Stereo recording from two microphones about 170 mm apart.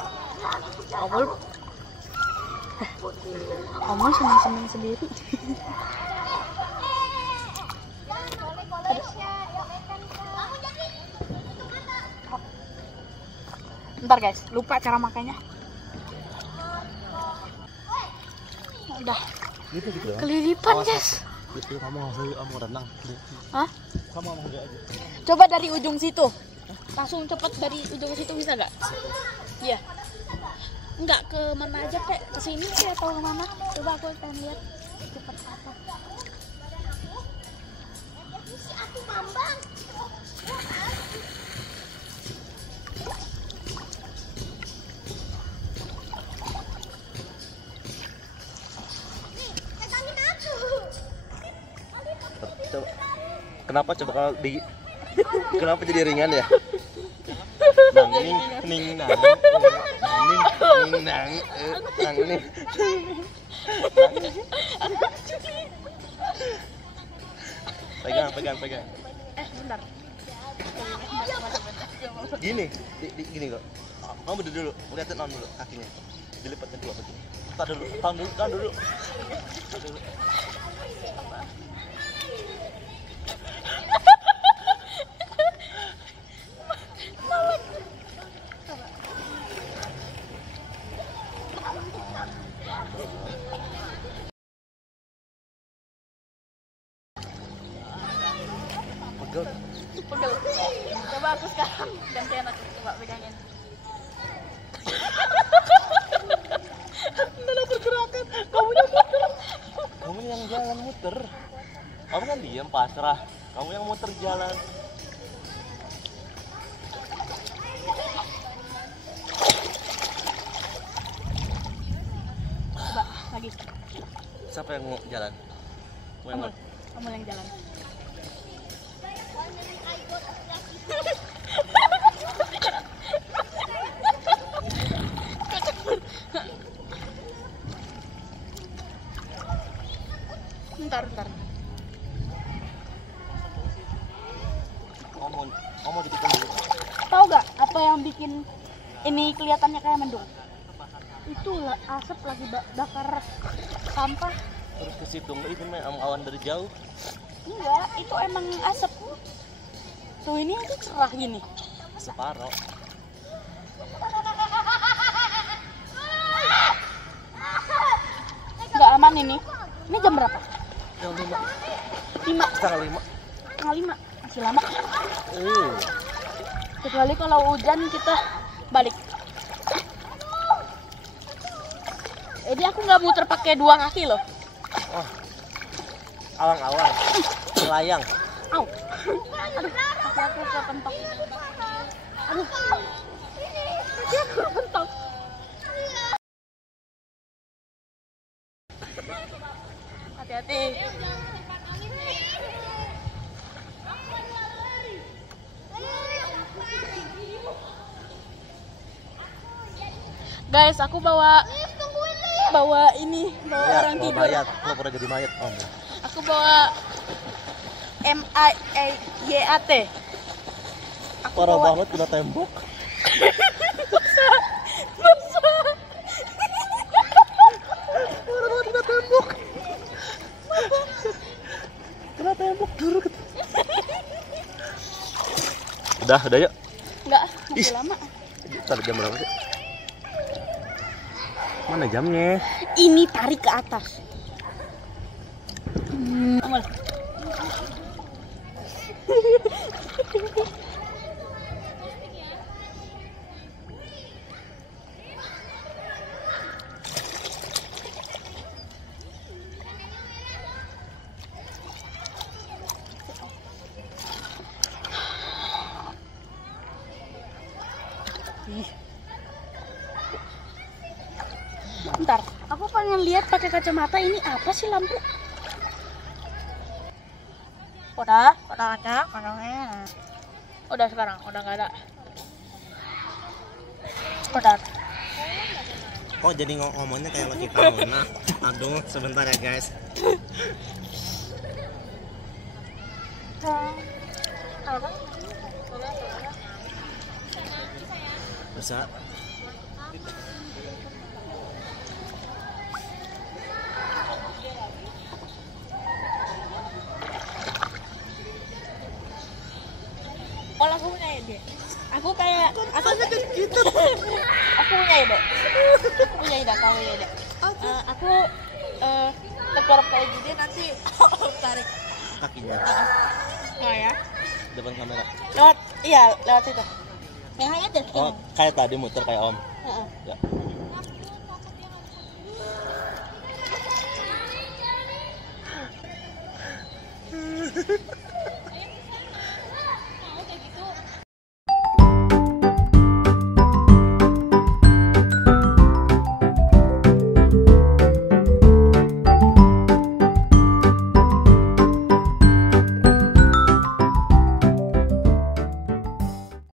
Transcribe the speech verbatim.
Allah. Oma senang-senang sendiri. Bentar guys, lupa cara makanya. Udah. Gitu, gitu, kelilipan guys. Gitu, kamu kamu renang. Hah? Kamu mau aja. Coba dari ujung situ. Langsung cepet dari ujung situ bisa nggak? Iya. Enggak, ke mana aja kayak ke sini kayak atau kemana? Coba aku pengen lihat cepet apa. Si Atu Bambang. Coba. Kenapa coba kalau di kenapa jadi ringan ya? Nang ning ning nang ning ning nang nang ning. Pegang pegang pegang. Eh bentar. Gini, di, di, gini kok. Kamu berdiri dulu, lihatin non dulu kakinya. Dilipatnya dua begini. Tar dulu, tahan dulu, tahan dulu. Tahan dulu. Pegel. Pegel. Coba aku sekarang gantian aku coba pegangin. Nggak ada pergerakan. Kamunya muter. Kamu yang jalan muter. Kamu kan diam pasrah. Kamu yang muter jalan. Coba lagi. Siapa yang mau jalan? Kamu. Kamu yang jalan. Bentar, bentar. Ngomong, ngomong jadi mendung. Tahu gak apa yang bikin ini kelihatannya kayak mendung? Itu asap lagi bakar sampah. Terus ke situ itu memang awan dari jauh. Enggak, itu emang asap. Tuh ini aja cerah gini. Separoh. Enggak aman ini. Ini jam berapa? Jam lima. Lima. Setengah lima. Setengah lima. Masih lama. Uh. Kecuali kalau hujan kita balik. Jadi aku nggak muter pakai dua kaki loh. Oh. Awang-awang. Melayang. Au. Aduh, kaki aku kepentok. Aduh. Kaki aku kepentok. Hati-hati. Guys, aku bawa bawa ini, bawa mayat, orang tidur. Mayat, lo pernah jadi mayat, Om. Aku bawa M I Y A T. Aku parah bawa... banget kena tembok. Basah, basah. Parah banget kena tembok. Kena tembok dulu. Udah, udah yuk. Enggak, masih Ih. lama. Tadi jam berapa sih? Mana jamnya? Ini tarik ke atas. Hmm. Amal. Bentar, aku pengen lihat pakai kacamata ini apa sih lampu? Udah, udah ada, udah udah sekarang, udah nggak ada. Udah. Oh jadi ngomongnya kayak lagi tahu. Nah, aduh sebentar ya guys. Besar. Oh, aku punya ide. Aku kayak aku gitu. Aku punya ide. Aku punya ide, kamu punya ide. Uh, aku uh, tekor kayak gini nanti tarik kakinya. Oh ya. Depan kamera. Lewat, iya lewat itu. Yang aja deh. Oh, kayak tadi muter kayak Om. Heeh. Ya.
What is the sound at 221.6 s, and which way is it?
Speech, 35° right (ahead or behind).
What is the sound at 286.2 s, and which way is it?
Speech, 45° left (ahead or behind).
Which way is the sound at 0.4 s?
5° left (ahead or behind).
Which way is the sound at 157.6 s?
15° left (ahead or behind).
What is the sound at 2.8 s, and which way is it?
Speech, centre (ahead or behind).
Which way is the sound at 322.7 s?
60° right (ahead or behind).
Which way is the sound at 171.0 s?
5° left (ahead or behind).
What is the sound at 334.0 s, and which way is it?
Child singing, 55° right (ahead or behind).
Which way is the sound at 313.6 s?
35° left (ahead or behind).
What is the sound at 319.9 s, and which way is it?
Speech, 45° left (ahead or behind).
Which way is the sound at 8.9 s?
15° right (ahead or behind).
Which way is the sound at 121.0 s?
15° left (ahead or behind).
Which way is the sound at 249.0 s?
20° left (ahead or behind).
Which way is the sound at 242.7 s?
5° left (ahead or behind).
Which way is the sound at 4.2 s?
10° left (ahead or behind).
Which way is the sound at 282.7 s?
65° right (ahead or behind).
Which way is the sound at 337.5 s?
Centre (ahead or behind).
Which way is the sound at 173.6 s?
20° right (ahead or behind).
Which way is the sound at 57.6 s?
Centre (ahead or behind).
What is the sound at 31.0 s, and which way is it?
A woman's voice, 30° left (ahead or behind).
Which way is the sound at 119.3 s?
30° left (ahead or behind).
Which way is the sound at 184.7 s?
5° right (ahead or behind).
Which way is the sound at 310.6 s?
35° left (ahead or behind).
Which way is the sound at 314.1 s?
60° right (ahead or behind).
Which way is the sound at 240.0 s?
45° right (ahead or behind).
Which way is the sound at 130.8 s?
Centre (ahead or behind).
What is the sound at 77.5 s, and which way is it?
Speech, 5° left (ahead or behind).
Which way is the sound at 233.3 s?
30° left (ahead or behind).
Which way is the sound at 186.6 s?
15° left (ahead or behind).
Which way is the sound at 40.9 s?
65° left (ahead or behind).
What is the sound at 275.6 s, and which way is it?
Boat, 55° right (ahead or behind).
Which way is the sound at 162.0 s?
Centre (ahead or behind).